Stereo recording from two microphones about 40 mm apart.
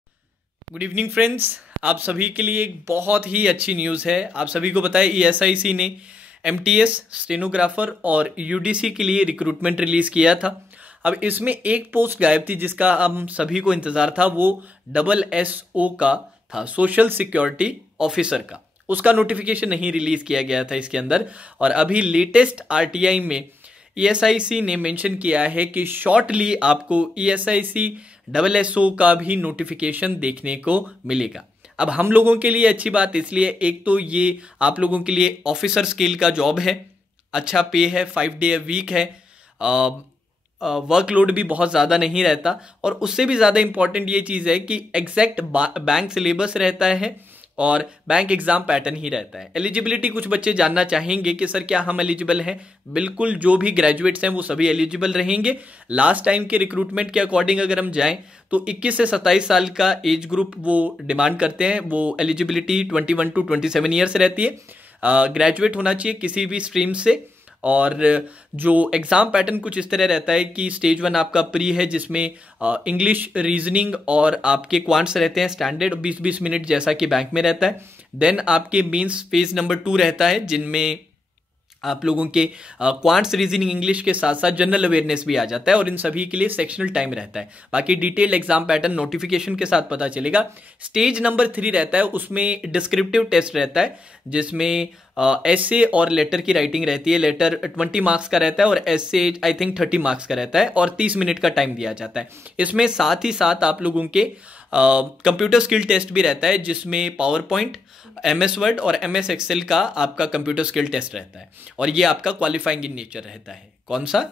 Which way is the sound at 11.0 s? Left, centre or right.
Right.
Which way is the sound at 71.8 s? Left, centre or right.
Right.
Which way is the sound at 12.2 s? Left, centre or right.
Right.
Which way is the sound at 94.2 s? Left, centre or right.
Right.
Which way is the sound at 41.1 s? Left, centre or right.
Right.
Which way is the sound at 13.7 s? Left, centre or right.
Right.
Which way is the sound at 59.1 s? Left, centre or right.
Centre.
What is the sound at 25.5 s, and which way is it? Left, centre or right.
A man's voice, right.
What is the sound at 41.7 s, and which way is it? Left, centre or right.
Speech, centre.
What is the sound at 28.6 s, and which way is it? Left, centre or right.
Speech, right.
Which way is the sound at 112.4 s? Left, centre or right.
Right.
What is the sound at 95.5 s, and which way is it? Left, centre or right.
Speech, right.